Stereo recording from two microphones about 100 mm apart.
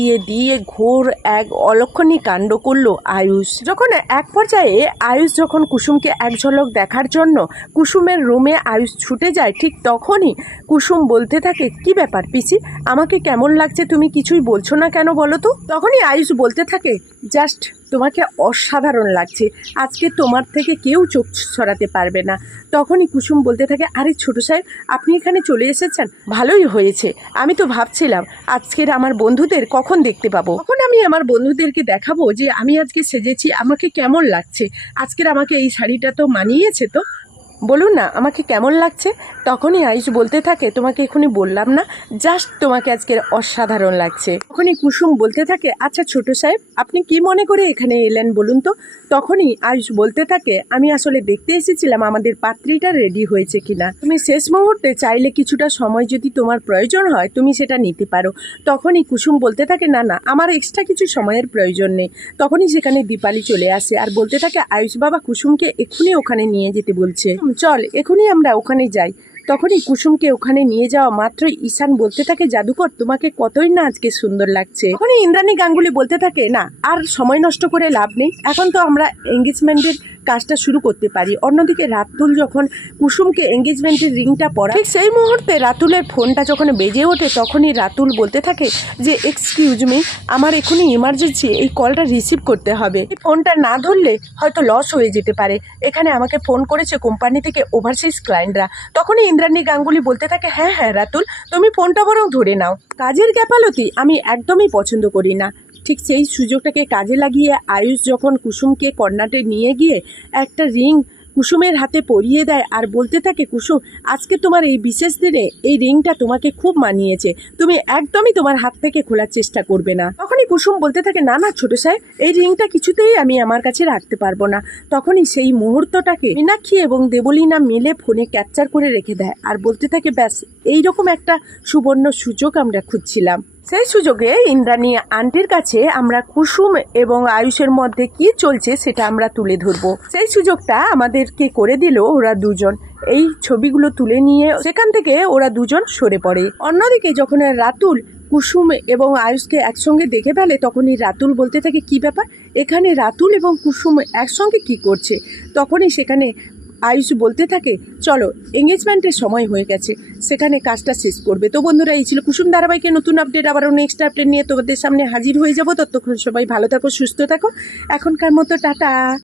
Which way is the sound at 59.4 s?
40° right (ahead or behind).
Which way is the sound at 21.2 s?
30° right (ahead or behind).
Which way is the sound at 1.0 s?
40° right (ahead or behind).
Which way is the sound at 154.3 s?
50° right (ahead or behind).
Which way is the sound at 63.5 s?
40° right (ahead or behind).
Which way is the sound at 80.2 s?
45° right (ahead or behind).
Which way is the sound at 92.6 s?
35° right (ahead or behind).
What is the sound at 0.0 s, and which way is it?
Speech, 55° right (ahead or behind).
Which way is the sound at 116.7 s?
45° right (ahead or behind).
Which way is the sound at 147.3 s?
40° right (ahead or behind).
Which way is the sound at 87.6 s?
50° right (ahead or behind).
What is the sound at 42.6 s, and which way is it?
Speech, 50° right (ahead or behind).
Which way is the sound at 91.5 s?
55° right (ahead or behind).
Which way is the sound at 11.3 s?
25° right (ahead or behind).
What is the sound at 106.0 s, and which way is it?
A woman's voice, 60° right (ahead or behind).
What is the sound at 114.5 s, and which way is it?
A woman's voice, 50° right (ahead or behind).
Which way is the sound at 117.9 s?
55° right (ahead or behind).